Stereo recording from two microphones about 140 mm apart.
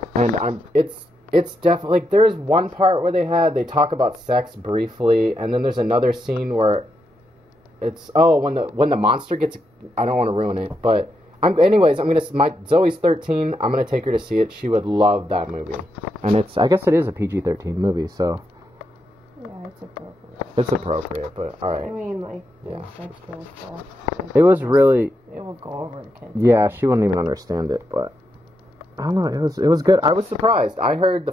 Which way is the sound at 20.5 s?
45° right (ahead or behind).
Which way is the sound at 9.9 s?
45° right (ahead or behind).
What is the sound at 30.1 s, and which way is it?
Speech, 40° right (ahead or behind).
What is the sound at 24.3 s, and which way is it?
Speech, 15° right (ahead or behind).